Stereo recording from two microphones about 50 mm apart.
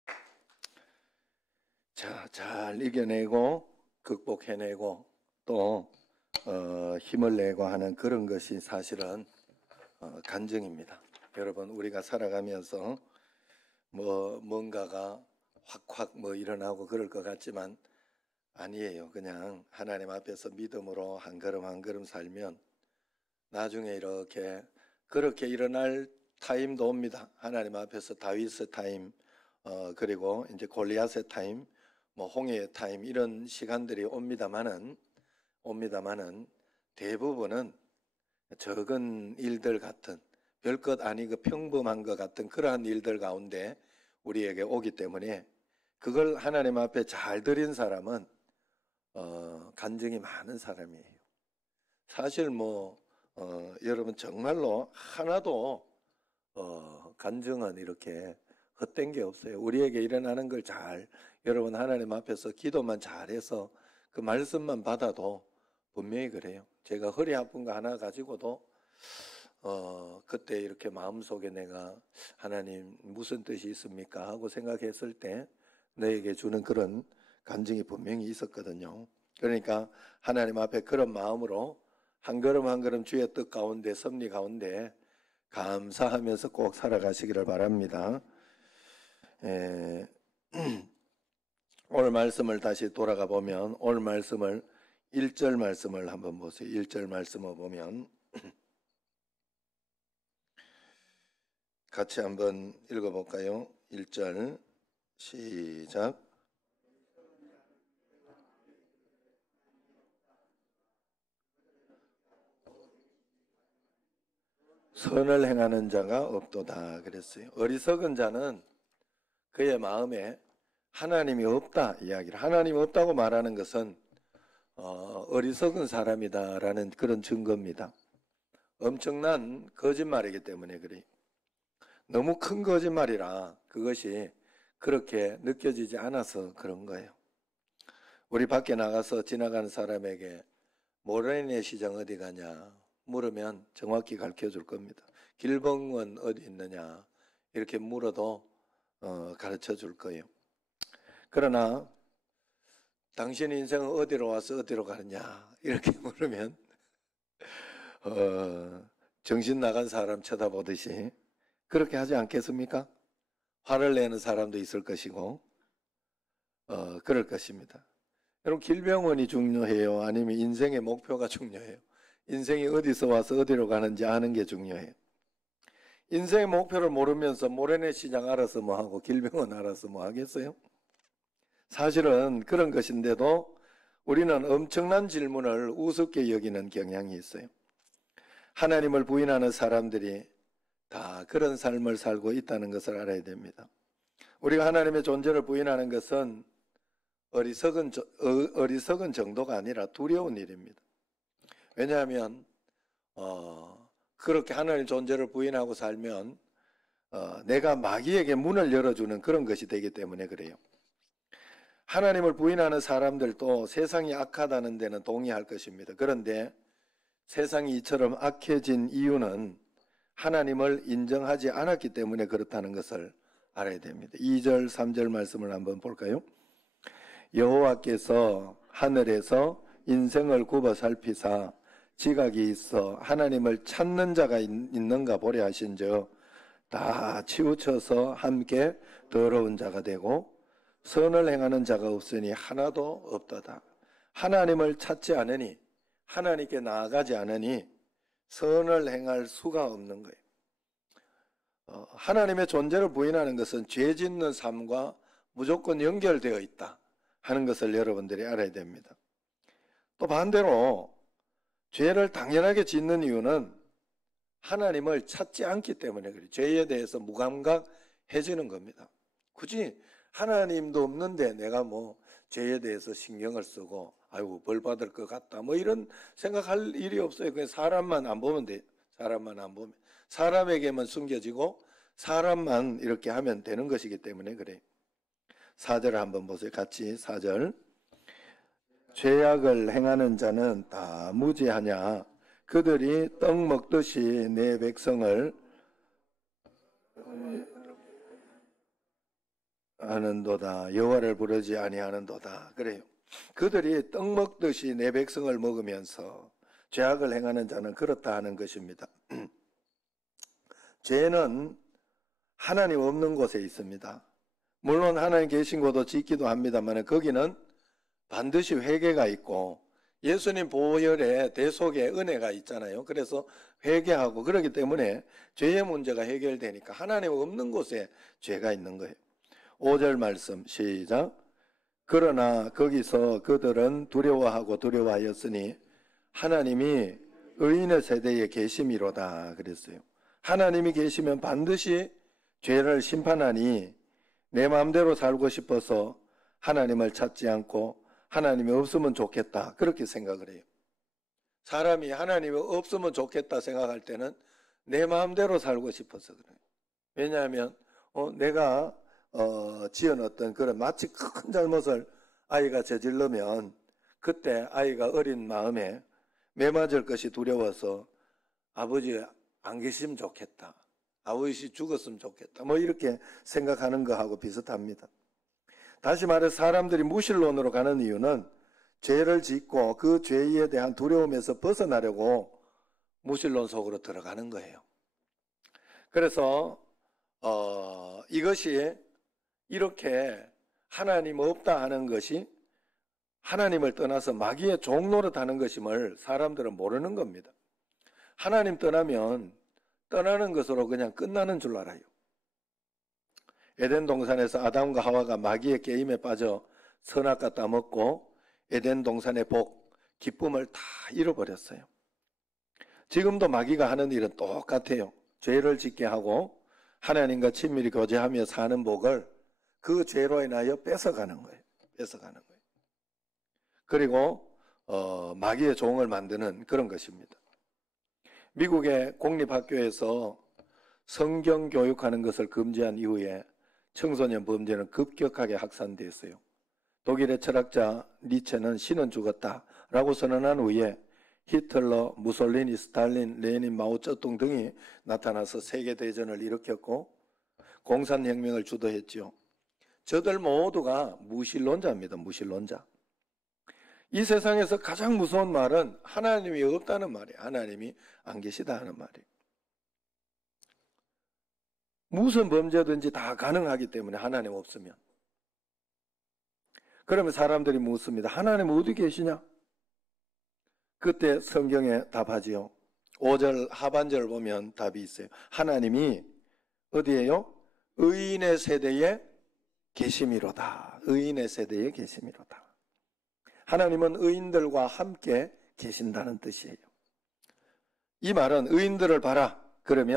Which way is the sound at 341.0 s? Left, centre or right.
Right.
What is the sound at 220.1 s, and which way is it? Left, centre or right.
A man's voice, right.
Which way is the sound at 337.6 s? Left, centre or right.
Centre.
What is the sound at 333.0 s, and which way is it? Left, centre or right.
Speech, right.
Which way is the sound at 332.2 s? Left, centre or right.
Centre.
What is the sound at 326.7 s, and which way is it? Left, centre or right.
Speech, centre.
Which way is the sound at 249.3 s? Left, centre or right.
Right.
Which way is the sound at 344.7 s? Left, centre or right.
Centre.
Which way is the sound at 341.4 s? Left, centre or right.
Centre.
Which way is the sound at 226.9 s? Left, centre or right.
Right.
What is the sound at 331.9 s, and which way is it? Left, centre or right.
Speech, right.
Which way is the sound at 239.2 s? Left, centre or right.
Centre.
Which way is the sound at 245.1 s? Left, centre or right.
Right.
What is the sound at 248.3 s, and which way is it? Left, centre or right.
A man's voice, centre.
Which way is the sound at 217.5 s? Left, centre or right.
Centre.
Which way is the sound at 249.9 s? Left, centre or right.
Right.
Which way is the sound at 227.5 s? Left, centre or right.
Right.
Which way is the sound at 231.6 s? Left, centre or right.
Right.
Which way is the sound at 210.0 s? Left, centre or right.
Centre.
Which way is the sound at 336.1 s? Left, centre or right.
Right.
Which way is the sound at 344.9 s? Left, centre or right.
Right.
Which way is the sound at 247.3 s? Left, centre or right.
Centre.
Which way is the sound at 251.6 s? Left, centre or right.
Centre.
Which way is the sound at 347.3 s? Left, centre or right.
Right.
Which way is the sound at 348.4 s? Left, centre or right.
Centre.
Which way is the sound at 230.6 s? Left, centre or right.
Centre.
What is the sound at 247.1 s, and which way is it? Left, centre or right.
Speech, right.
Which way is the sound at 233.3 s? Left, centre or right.
Centre.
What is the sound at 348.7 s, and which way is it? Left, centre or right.
Speech, right.